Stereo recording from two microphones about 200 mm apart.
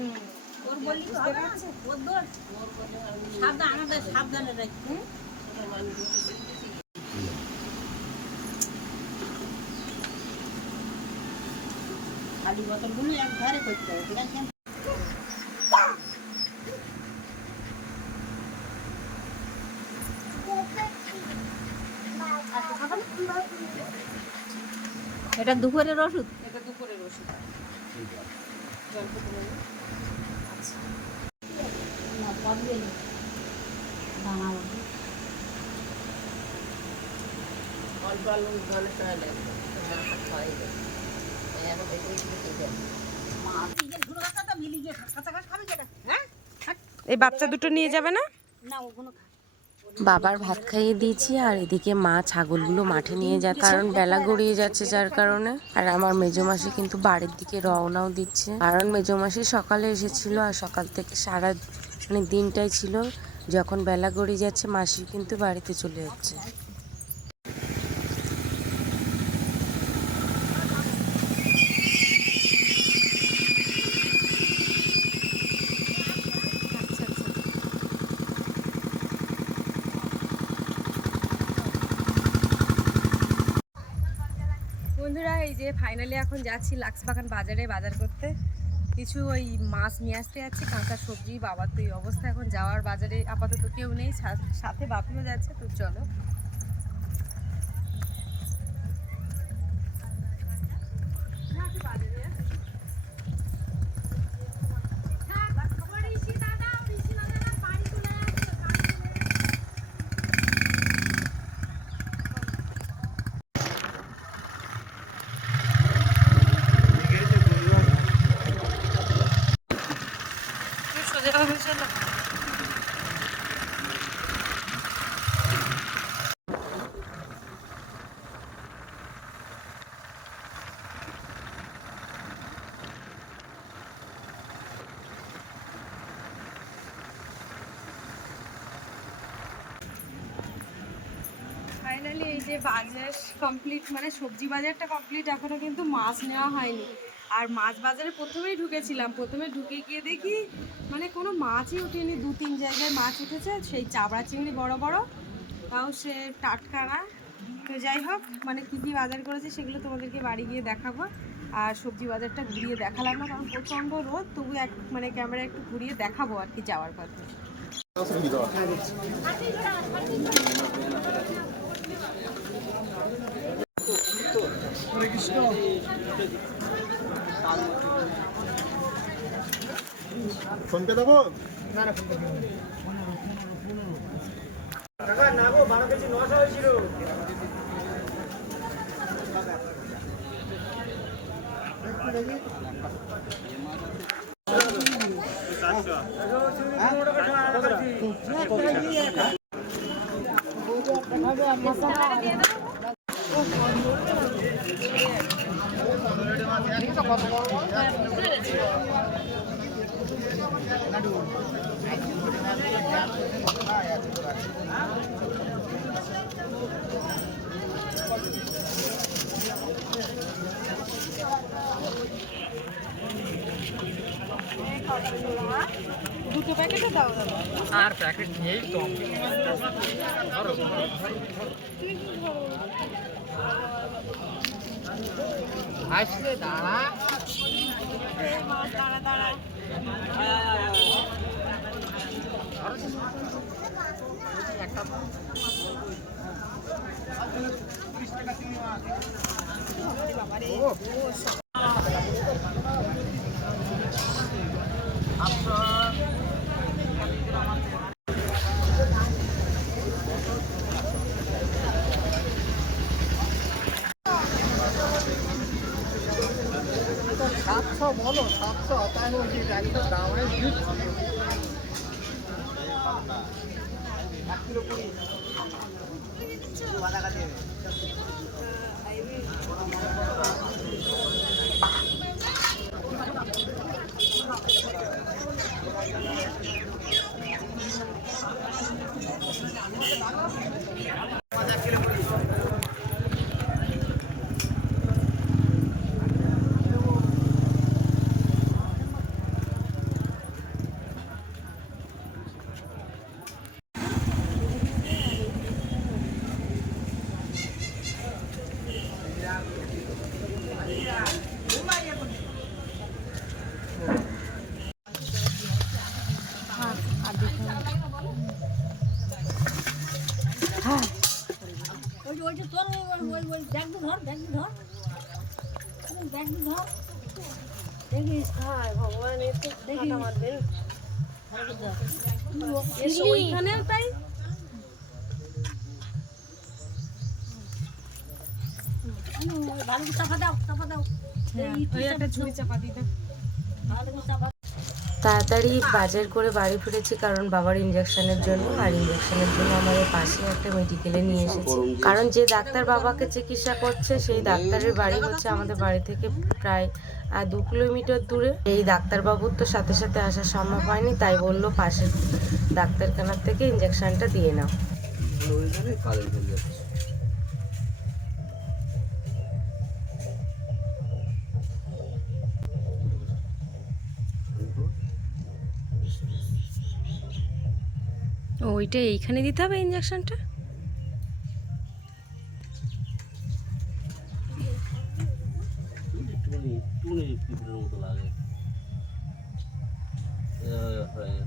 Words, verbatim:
ওর বলি তো হবে না ওর দোষ সাবধান আমাদের সাবধানে রাখতে খালি বোতলগুলো এক ধারে করতে হবে ঠিক আছে এটা দুপুরের ওষুধ এটা দুপুরের ওষুধ জল খেতে হবে আচ্ছা না পাবলে দানা ওষুধ অল্প অল্প জল খাওয়া লাগে খাওয়াই যায় এখন এই খেতে দেয় মা নিজে ঝুড়ো কাটা মিলি গিয়ে কাঁচা ঘাস খাবে যেটা হ্যাঁ এই বাচ্চা দুটো নিয়ে যাবে না না ওগুলো বাবার ভাত খাইয়ে দিয়েছি আর এদিকে মা ছাগলগুলো মাঠে নিয়ে যায় কারণ বেলা গড়িয়ে যাচ্ছে যার কারণে আর আমার মেজমাসি কিন্তু বাড়ির দিকে রওনাও দিচ্ছে কারণ মেজমাসি সকালে এসেছিল আর সকাল থেকে সারা মানে দিনটাই ছিল যখন বেলা গড়িয়ে যাচ্ছে মাসি কিন্তু বাড়িতে চলে যাচ্ছে বন্ধুরা এই যে ফাইনালি এখন যাচ্ছি লাক্সবাগান বাজারে বাজার করতে কিছু ওই মাছ নিয়ে আসতে যাচ্ছি কাঁচা সবজি বাবার তো এই অবস্থা এখন যাওয়ার বাজারে আপাতত কেউ নেই সাথে বাপিও যাচ্ছে তো চলো ফাইনালি এই যে বাজার কমপ্লিট মানে সবজি বাজারটা কমপ্লিট এখনো কিন্তু মাছ নেওয়া হয়নি আর মাছ বাজারে প্রথমেই ঢুকেছিলাম প্রথমে ঢুকে গিয়ে দেখি মানে কোনো মাছই ওঠেনি দু তিন জায়গায় মাছ উঠেছে সেই চাবড়া চিংড়ি বড় বড় তাও সে টাটকা না তো যাই হোক মানে কী কী বাজার করেছে সেগুলো তোমাদেরকে বাড়ি গিয়ে দেখাবো আর সবজি বাজারটা ঘুরিয়ে দেখালাম না কারণ প্রচণ্ড রোদ তবু এক মানে ক্যামেরা একটু ঘুরিয়ে দেখাবো আর কি যাওয়ার পথে ফোন পে দেবো না না ফোন পে টাকা না গো বারো কেজি নশো হয়েছিল দুটো প্যাকেটে দাও দাও আর প্যাকেট নেই তো ধরো আসলে দাঁড়া এই মাছ দাঁড়া দাঁড়া একটা ত্রিশ টাকা চিনি মাছ বাবা রে ও সাতশো বলো সাতশো তাই বলছি একটা দামে এক কিলো কুড়ি আধা কাটে ভগবান তাই ভালো চাপা দাও চাপা দাও ছুরি চাপা দিতে তাড়াতাড়ি বাজার করে বাড়ি ফিরেছি কারণ বাবার ইঞ্জেকশনের জন্য আর ইঞ্জেকশনের জন্য আমাদের পাশে একটা মেডিকেলে নিয়ে এসেছি কারণ যে ডাক্তার বাবাকে চিকিৎসা করছে সেই ডাক্তারের বাড়ি হচ্ছে আমাদের বাড়ি থেকে প্রায় দু কিলোমিটার দূরে। এই ডাক্তারবাবুর তো সাথে সাথে আসা সম্ভব হয়নি, তাই বললো পাশের ডাক্তারখানার থেকে ইঞ্জেকশনটা দিয়ে নাও। ওইটা এইখানে দিতে হবে ইঞ্জেকশনটা। একটুখানি একটুখানি মতো লাগে।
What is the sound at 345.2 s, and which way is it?
A woman's voice, 15° right (ahead or behind).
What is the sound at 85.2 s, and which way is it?
Speech, centre (ahead or behind).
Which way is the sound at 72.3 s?
30° right (ahead or behind).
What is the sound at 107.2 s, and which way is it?
Clip-clop, 50° right (ahead or behind).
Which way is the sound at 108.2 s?
5° right (ahead or behind).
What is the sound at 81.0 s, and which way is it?
Vehicle, 5° left (ahead or behind).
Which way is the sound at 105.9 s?
40° right (ahead or behind).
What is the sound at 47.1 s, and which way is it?
Speech, 10° left (ahead or behind).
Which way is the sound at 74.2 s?
20° left (ahead or behind).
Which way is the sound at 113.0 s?
15° right (ahead or behind).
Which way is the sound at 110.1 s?
10° right (ahead or behind).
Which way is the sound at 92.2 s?
Centre (ahead or behind).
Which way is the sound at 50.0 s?
25° right (ahead or behind).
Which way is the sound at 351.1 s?
10° right (ahead or behind).